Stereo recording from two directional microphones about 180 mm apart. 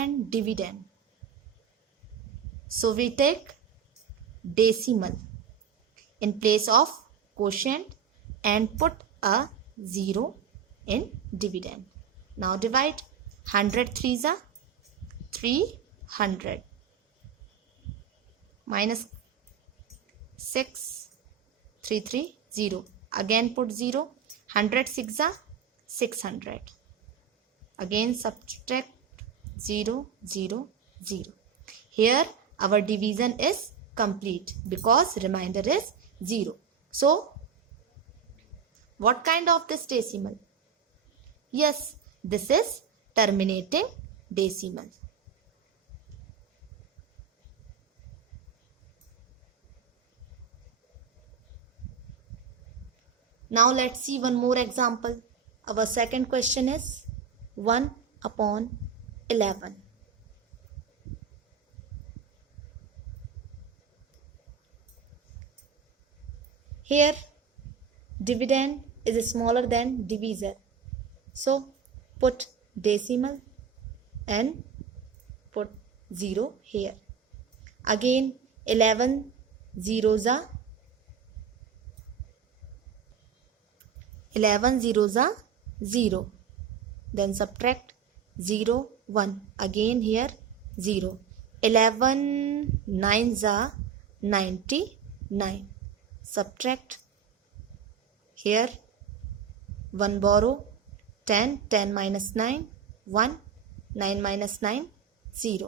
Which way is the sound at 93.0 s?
45° right (ahead or behind).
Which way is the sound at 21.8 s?
55° right (ahead or behind).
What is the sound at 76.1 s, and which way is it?
A woman's voice, 45° right (ahead or behind).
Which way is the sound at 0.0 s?
50° right (ahead or behind).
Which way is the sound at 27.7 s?
50° right (ahead or behind).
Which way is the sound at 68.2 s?
40° right (ahead or behind).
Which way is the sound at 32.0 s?
55° right (ahead or behind).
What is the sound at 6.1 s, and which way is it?
A woman's voice, 50° right (ahead or behind).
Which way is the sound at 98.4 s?
45° right (ahead or behind).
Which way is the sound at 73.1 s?
40° right (ahead or behind).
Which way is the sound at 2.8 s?
50° right (ahead or behind).